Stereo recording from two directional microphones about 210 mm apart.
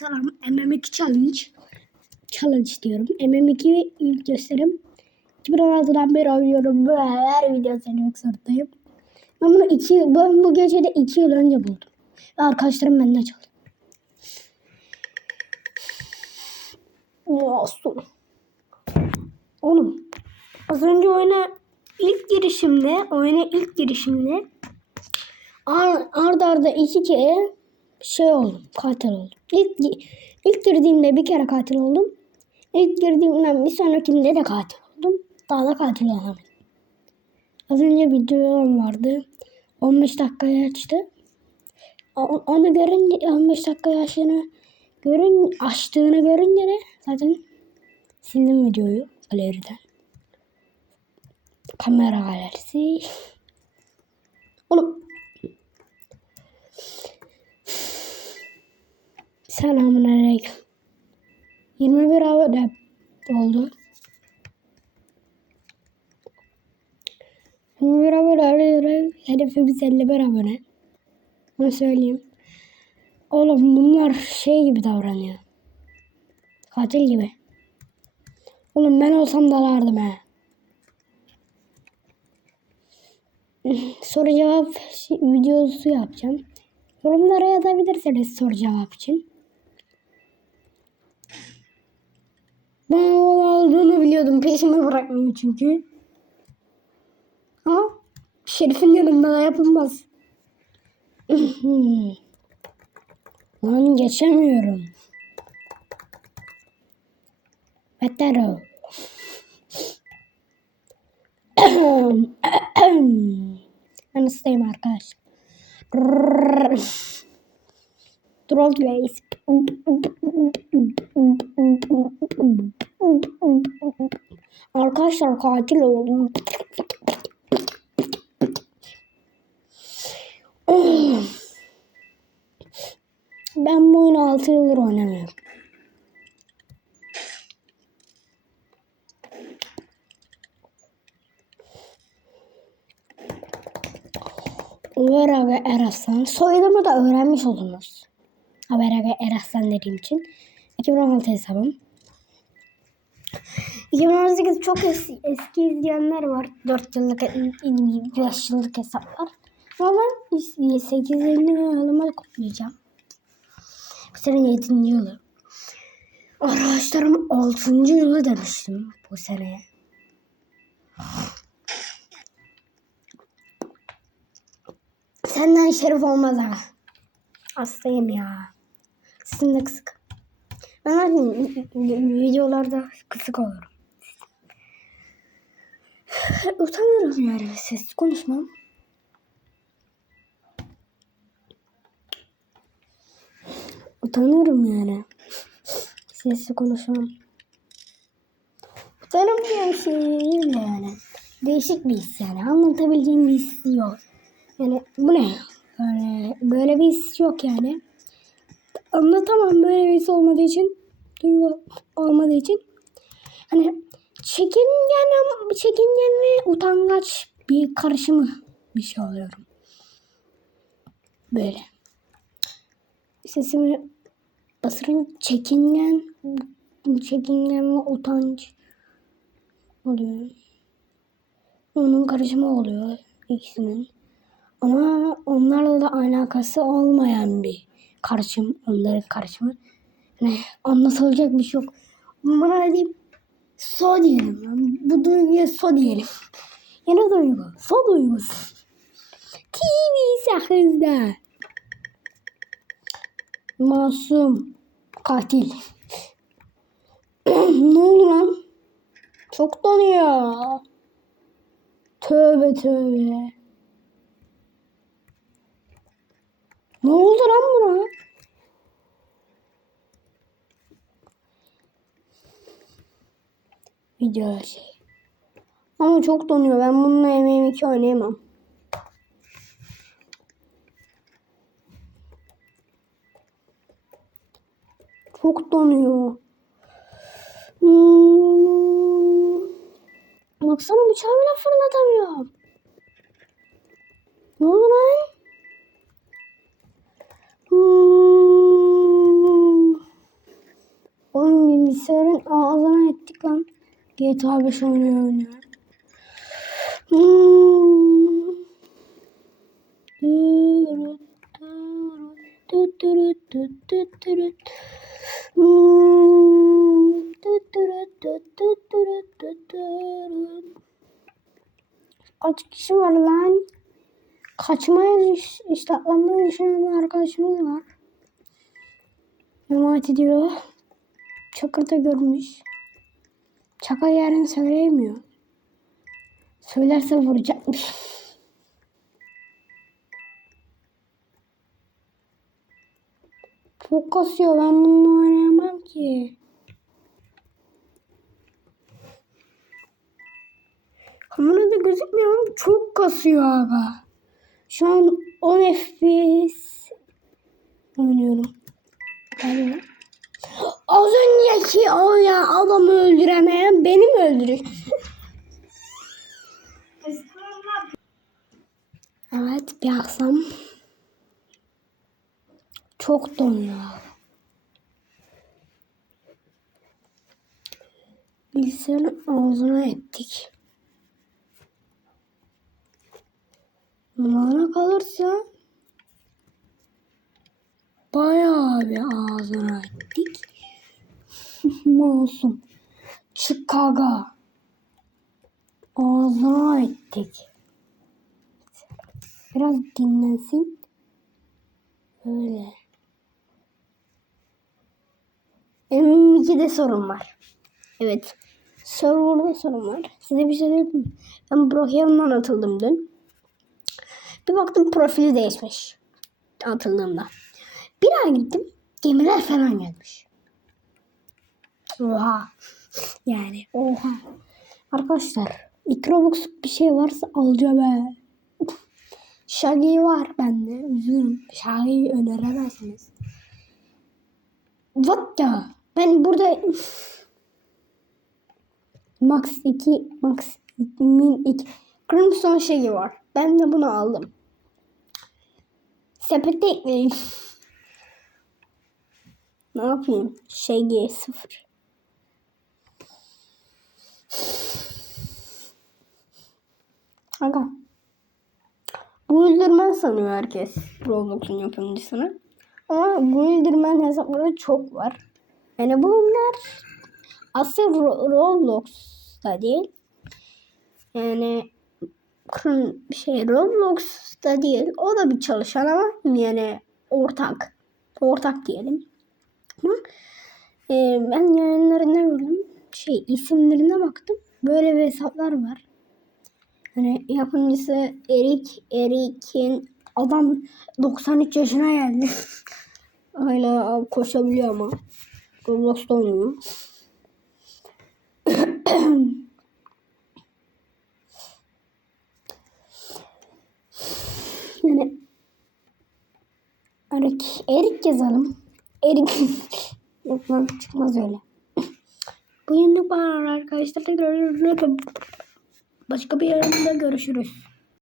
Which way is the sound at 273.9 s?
25° right (ahead or behind).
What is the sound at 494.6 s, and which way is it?
Speech, 35° right (ahead or behind).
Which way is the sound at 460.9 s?
35° left (ahead or behind).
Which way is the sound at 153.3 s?
55° right (ahead or behind).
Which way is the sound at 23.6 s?
25° right (ahead or behind).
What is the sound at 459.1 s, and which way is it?
Speech, 5° right (ahead or behind).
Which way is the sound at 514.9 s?
20° right (ahead or behind).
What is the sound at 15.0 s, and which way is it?
Music, 5° right (ahead or behind).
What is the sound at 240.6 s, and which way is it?
A woman's voice, 20° right (ahead or behind).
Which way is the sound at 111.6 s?
25° right (ahead or behind).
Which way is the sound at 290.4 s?
20° right (ahead or behind).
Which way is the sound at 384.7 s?
20° right (ahead or behind).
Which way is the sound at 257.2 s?
20° right (ahead or behind).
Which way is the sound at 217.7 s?
25° right (ahead or behind).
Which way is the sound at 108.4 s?
30° right (ahead or behind).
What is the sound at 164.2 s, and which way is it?
Speech, 35° right (ahead or behind).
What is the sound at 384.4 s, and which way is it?
Speech, 40° right (ahead or behind).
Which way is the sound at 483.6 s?
20° right (ahead or behind).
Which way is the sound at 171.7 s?
5° right (ahead or behind).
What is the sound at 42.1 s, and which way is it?
A woman's voice, 25° right (ahead or behind).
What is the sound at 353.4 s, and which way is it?
Speech, 20° right (ahead or behind).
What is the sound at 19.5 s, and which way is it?
A woman's voice, 20° right (ahead or behind).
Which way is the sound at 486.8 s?
20° right (ahead or behind).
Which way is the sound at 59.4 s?
30° right (ahead or behind).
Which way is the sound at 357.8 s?
20° right (ahead or behind).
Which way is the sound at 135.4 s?
5° right (ahead or behind).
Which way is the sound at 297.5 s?
10° right (ahead or behind).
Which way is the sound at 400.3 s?
20° right (ahead or behind).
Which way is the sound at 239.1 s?
45° right (ahead or behind).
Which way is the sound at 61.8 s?
20° right (ahead or behind).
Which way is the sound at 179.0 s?
20° right (ahead or behind).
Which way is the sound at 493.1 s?
20° right (ahead or behind).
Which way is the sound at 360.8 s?
45° right (ahead or behind).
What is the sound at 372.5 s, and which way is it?
Speech, 20° right (ahead or behind).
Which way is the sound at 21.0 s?
30° right (ahead or behind).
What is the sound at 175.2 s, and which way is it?
Speech, 20° right (ahead or behind).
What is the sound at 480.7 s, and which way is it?
A woman's voice, 15° right (ahead or behind).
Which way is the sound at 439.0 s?
15° right (ahead or behind).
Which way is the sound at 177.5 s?
20° right (ahead or behind).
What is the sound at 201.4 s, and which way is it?
Speech, 55° right (ahead or behind).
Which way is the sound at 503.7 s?
15° right (ahead or behind).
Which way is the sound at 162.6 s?
15° right (ahead or behind).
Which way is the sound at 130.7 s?
25° right (ahead or behind).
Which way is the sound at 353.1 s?
40° right (ahead or behind).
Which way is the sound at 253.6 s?
20° right (ahead or behind).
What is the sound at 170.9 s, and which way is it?
Snoring, 15° right (ahead or behind).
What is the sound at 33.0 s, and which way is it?
A woman's voice, 30° right (ahead or behind).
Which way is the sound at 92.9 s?
30° right (ahead or behind).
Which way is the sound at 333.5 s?
20° right (ahead or behind).